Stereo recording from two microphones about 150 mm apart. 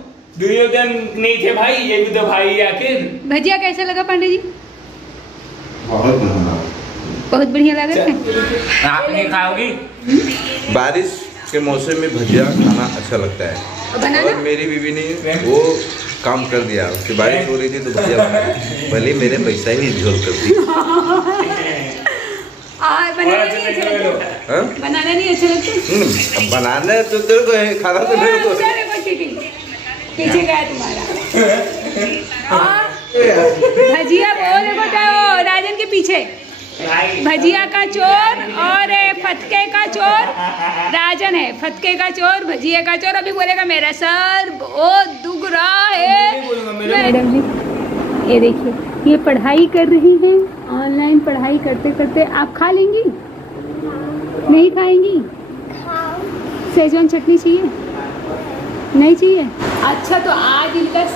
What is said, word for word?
दुर्योधन नहीं थे भाई, ये भी तो भाई आखिर। भजिया कैसा लगा पांडे जी? बहुत बढ़िया, बहुत बढ़िया लगा। आप नहीं खाओगी? बारिश के मौसम में भजिया खाना अच्छा लगता है। और मेरी बीवी ने वो काम कर दिया, उसकी बारिश हो रही थी तो भजिया बनाई, भले मेरे पैसा ही झोल कर दी। बनाना नहीं अच्छा लगता? बनाना नहीं अच्छा लगता? बनाना तो तेरे को है, खाना तो मेरे को। पीछे गया तुम्हारा। भजिया बोल देखो राजन के पीछे, भजिया का चोर और फतके का चोर राजन है। फतके का चोर, भजिया का चोर। अभी बोलेगा मेरा सर बहुत दुख रहा है। मैडम जी ये देखिए, ये पढ़ाई कर रही हैं, ऑनलाइन पढ़ाई करते करते। आप खा लेंगी? नहीं खाएंगी? सेजवान चटनी चाहिए? नहीं चाहिए? अच्छा तो आज इनका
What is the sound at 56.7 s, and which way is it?
A woman's voice, 25° left (ahead or behind).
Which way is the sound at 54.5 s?
30° left (ahead or behind).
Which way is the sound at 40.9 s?
Centre (ahead or behind).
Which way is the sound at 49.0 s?
10° left (ahead or behind).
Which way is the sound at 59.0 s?
20° left (ahead or behind).